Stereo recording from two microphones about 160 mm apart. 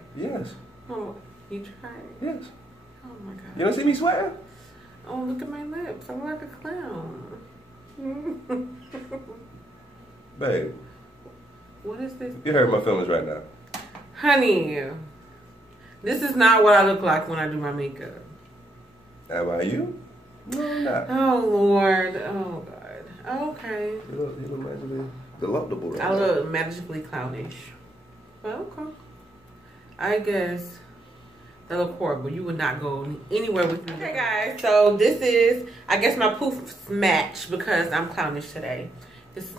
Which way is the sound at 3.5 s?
35° left (ahead or behind).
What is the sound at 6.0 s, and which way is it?
Speech, centre (ahead or behind).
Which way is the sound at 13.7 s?
Centre (ahead or behind).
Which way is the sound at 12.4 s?
35° left (ahead or behind).